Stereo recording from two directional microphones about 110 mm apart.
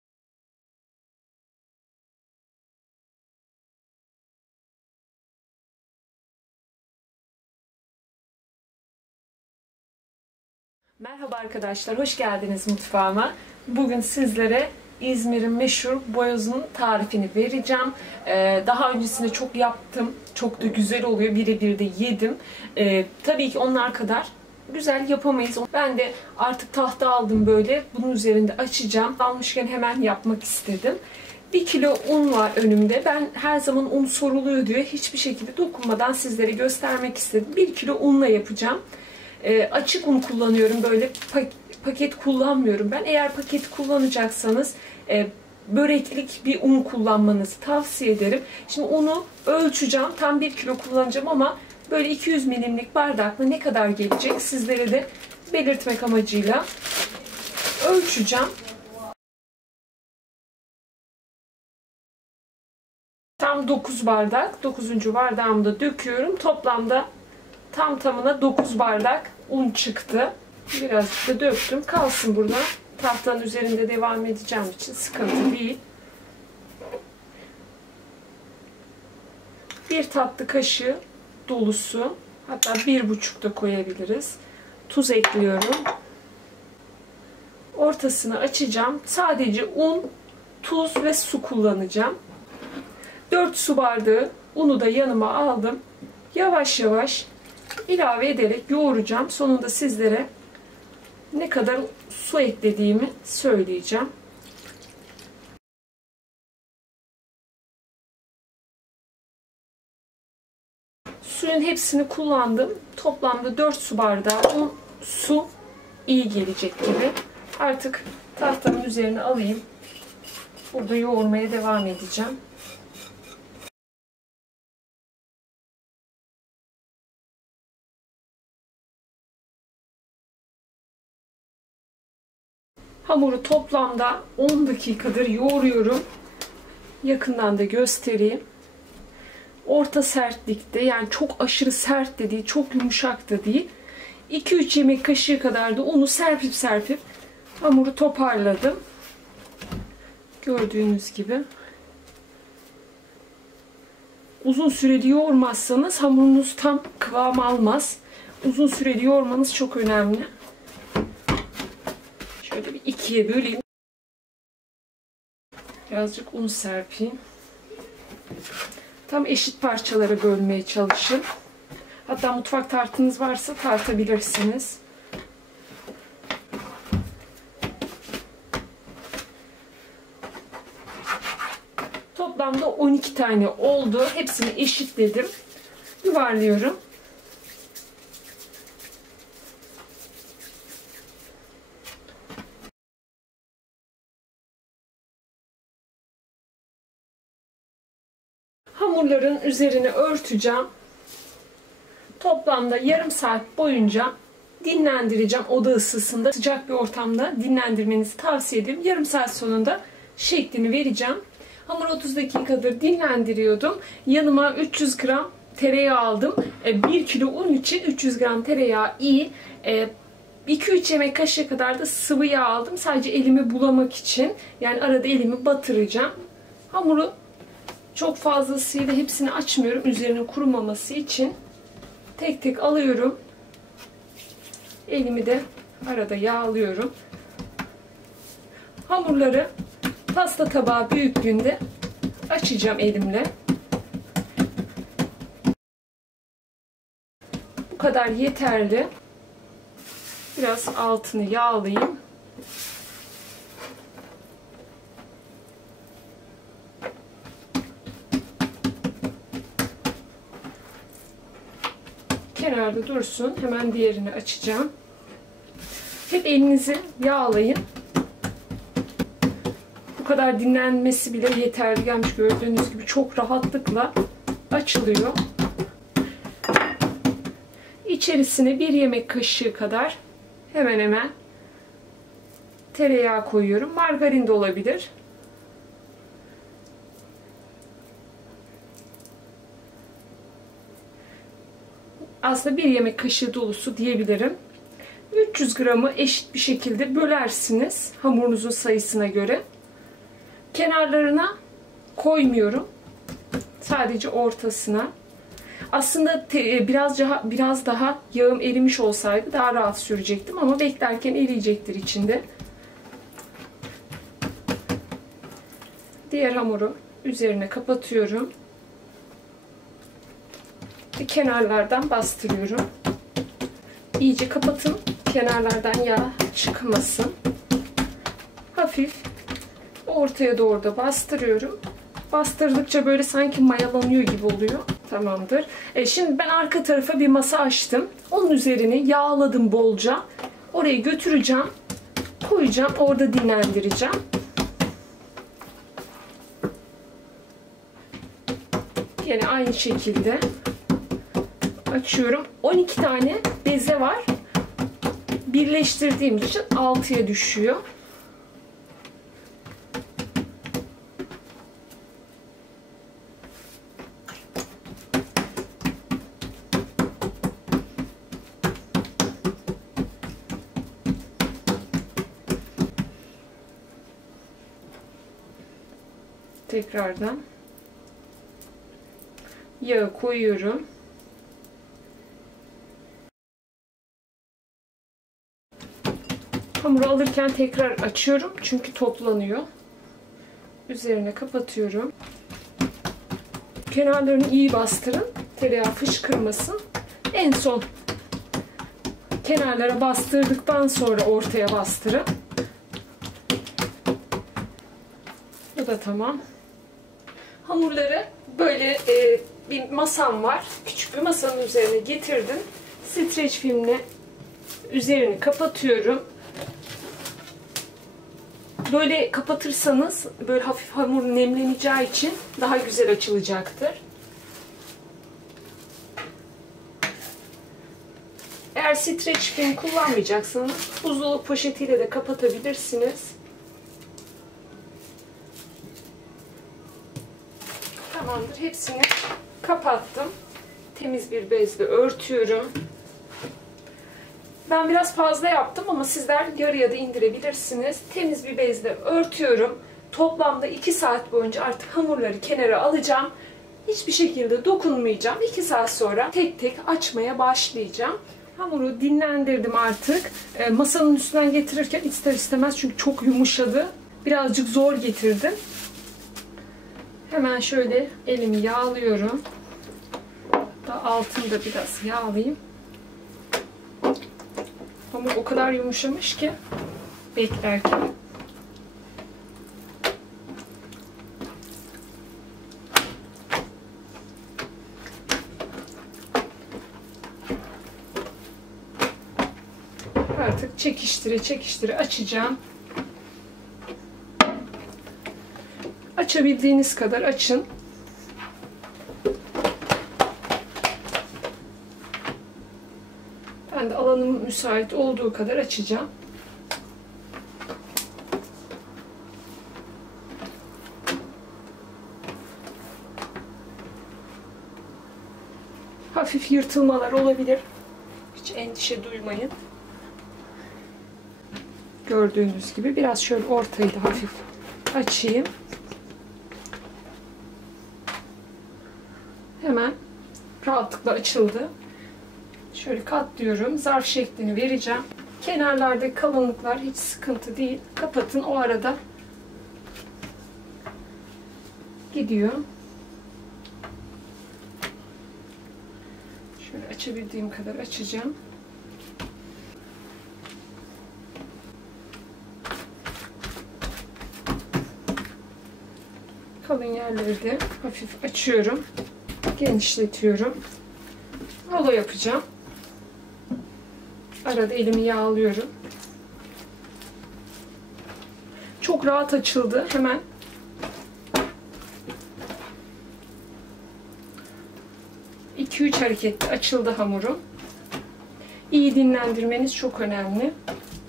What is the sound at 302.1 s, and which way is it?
Speech, 20° right (ahead or behind).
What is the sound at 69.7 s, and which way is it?
A woman's voice, 20° right (ahead or behind).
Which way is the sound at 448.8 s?
20° left (ahead or behind).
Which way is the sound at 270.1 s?
20° right (ahead or behind).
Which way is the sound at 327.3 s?
5° right (ahead or behind).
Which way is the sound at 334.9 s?
20° right (ahead or behind).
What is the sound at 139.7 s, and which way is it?
Speech, 25° right (ahead or behind).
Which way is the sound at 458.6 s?
20° right (ahead or behind).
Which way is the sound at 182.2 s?
25° right (ahead or behind).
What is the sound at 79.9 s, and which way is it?
A woman's voice, 25° right (ahead or behind).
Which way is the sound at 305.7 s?
20° right (ahead or behind).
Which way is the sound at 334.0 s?
10° right (ahead or behind).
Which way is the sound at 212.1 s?
20° right (ahead or behind).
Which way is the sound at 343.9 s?
5° right (ahead or behind).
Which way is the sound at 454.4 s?
30° left (ahead or behind).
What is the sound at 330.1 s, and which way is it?
Speech, 20° right (ahead or behind).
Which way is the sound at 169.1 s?
25° right (ahead or behind).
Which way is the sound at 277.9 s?
15° right (ahead or behind).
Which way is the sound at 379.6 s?
25° right (ahead or behind).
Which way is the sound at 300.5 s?
25° right (ahead or behind).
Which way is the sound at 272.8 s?
20° right (ahead or behind).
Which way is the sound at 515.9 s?
30° right (ahead or behind).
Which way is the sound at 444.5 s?
20° left (ahead or behind).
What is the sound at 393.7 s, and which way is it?
Speech, 20° right (ahead or behind).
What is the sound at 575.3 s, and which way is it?
Speech, 10° right (ahead or behind).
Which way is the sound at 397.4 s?
20° right (ahead or behind).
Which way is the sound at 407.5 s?
25° left (ahead or behind).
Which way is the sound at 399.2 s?
25° right (ahead or behind).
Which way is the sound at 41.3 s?
20° right (ahead or behind).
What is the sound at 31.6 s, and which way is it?
Speech, 20° right (ahead or behind).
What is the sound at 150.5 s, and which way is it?
Speech, 20° right (ahead or behind).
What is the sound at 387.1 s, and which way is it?
Speech, 15° right (ahead or behind).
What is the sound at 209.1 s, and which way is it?
A woman's voice, 25° right (ahead or behind).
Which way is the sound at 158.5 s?
20° right (ahead or behind).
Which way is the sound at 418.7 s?
10° left (ahead or behind).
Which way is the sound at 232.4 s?
20° right (ahead or behind).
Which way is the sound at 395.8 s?
25° right (ahead or behind).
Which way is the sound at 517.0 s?
Centre (ahead or behind).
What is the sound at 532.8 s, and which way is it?
A woman's voice, 15° right (ahead or behind).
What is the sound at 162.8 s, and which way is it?
Speech, 20° right (ahead or behind).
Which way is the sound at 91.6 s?
20° right (ahead or behind).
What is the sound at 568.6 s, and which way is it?
Speech, 20° right (ahead or behind).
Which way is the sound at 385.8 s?
10° left (ahead or behind).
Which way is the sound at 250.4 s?
25° right (ahead or behind).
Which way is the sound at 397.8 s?
5° right (ahead or behind).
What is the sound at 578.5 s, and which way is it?
A woman's voice, 20° right (ahead or behind).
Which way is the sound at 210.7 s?
25° right (ahead or behind).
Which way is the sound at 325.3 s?
20° right (ahead or behind).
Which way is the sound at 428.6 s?
10° left (ahead or behind).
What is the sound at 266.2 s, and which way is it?
Speech, 20° right (ahead or behind).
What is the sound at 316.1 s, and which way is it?
A woman's voice, 20° right (ahead or behind).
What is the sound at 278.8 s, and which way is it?
Speech, 15° right (ahead or behind).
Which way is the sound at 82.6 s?
15° right (ahead or behind).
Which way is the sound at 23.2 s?
25° right (ahead or behind).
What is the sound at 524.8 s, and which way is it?
Speech, 25° right (ahead or behind).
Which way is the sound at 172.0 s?
20° right (ahead or behind).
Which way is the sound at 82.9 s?
25° right (ahead or behind).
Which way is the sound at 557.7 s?
20° right (ahead or behind).